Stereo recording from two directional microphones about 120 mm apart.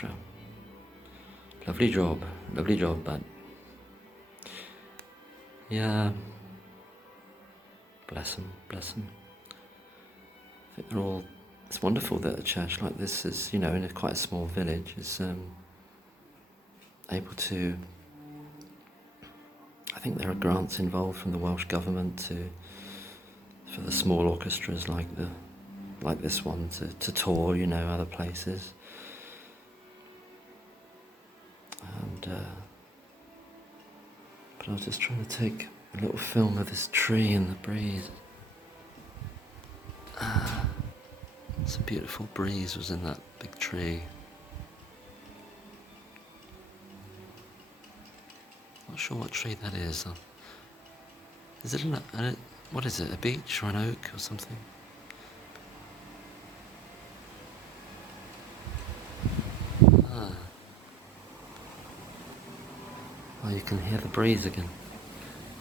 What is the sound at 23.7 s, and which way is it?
Speech, 20° right (ahead or behind).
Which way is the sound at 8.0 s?
15° right (ahead or behind).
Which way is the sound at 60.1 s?
5° left (ahead or behind).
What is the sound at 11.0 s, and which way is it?
Speech, 20° right (ahead or behind).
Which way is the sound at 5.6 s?
10° right (ahead or behind).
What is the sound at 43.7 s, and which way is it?
Music, 5° left (ahead or behind).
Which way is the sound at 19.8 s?
20° right (ahead or behind).